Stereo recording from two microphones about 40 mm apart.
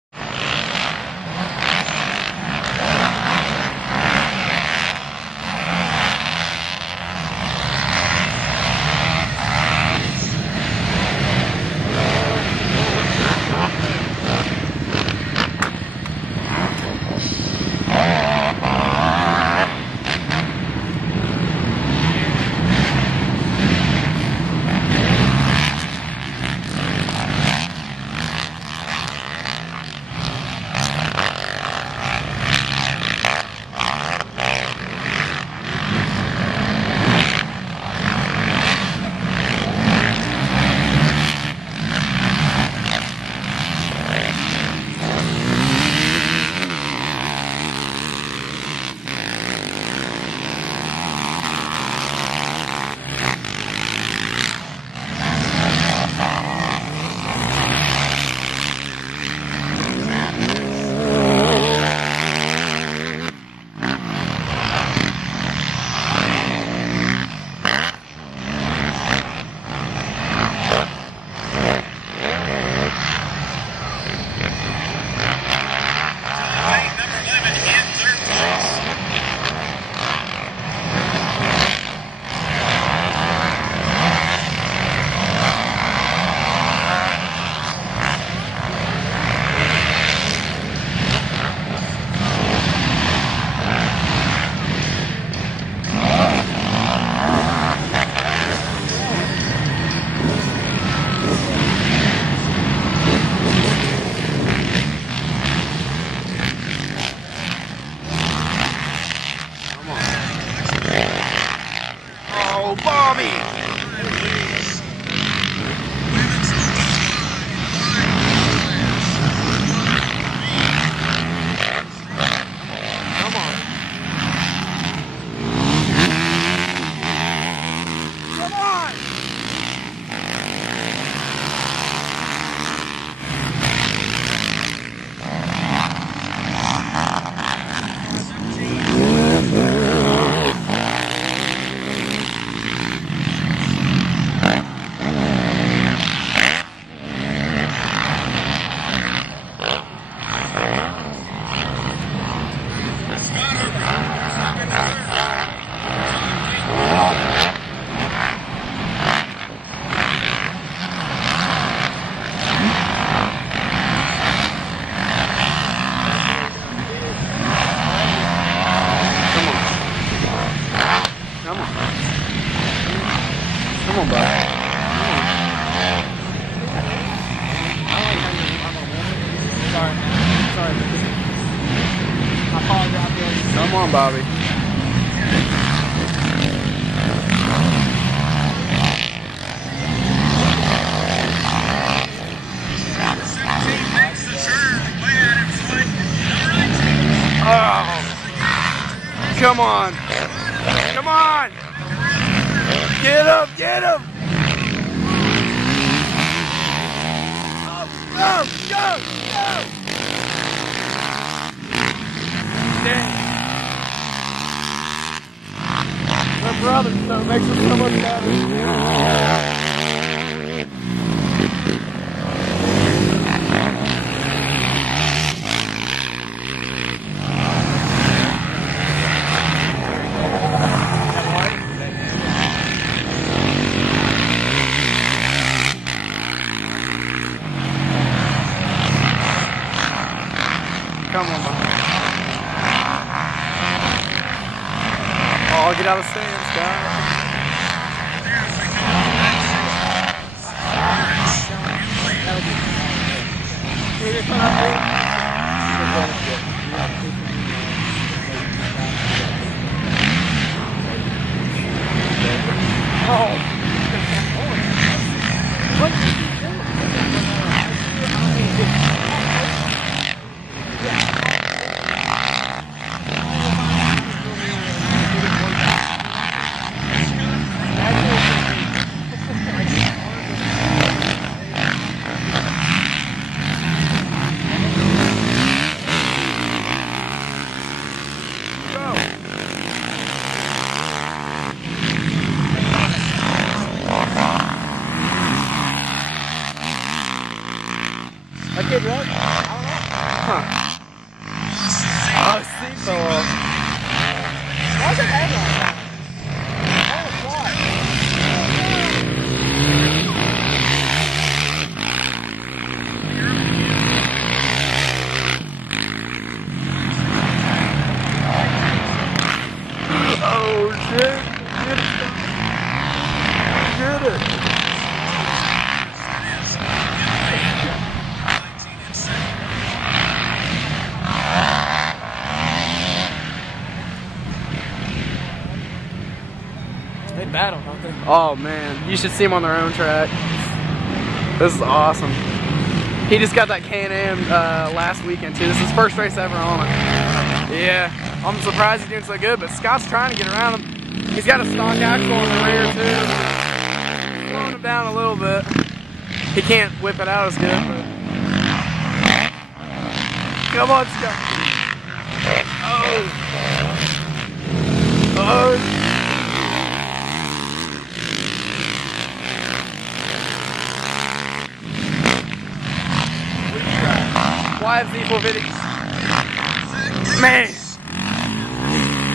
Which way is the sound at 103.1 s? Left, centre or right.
Left.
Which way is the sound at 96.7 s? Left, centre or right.
Centre.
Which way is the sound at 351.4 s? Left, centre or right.
Left.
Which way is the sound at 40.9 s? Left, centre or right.
Centre.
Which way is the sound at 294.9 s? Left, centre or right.
Left.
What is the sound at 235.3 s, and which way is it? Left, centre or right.
Vehicle, centre.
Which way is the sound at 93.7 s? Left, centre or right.
Centre.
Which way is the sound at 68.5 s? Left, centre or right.
Centre.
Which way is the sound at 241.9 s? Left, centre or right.
Centre.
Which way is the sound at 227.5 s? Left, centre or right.
Right.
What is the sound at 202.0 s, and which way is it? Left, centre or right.
Vehicle, right.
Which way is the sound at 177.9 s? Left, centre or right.
Centre.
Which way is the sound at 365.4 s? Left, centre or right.
Centre.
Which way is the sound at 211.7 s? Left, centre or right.
Centre.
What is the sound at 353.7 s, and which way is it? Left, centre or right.
Music, right.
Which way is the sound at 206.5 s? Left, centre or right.
Right.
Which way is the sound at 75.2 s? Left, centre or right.
Right.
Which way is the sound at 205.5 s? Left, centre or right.
Left.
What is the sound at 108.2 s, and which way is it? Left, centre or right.
Vehicle, centre.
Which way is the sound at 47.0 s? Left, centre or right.
Right.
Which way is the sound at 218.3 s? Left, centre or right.
Left.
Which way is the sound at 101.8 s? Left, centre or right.
Left.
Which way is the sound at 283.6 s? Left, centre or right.
Right.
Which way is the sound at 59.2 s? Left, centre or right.
Right.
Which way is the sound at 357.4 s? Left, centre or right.
Right.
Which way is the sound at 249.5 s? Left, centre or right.
Centre.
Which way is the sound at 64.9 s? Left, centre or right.
Centre.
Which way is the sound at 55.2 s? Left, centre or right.
Centre.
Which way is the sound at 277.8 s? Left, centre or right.
Centre.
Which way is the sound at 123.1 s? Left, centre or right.
Right.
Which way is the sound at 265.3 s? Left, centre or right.
Right.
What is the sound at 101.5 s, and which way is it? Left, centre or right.
Vehicle, left.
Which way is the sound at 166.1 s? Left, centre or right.
Right.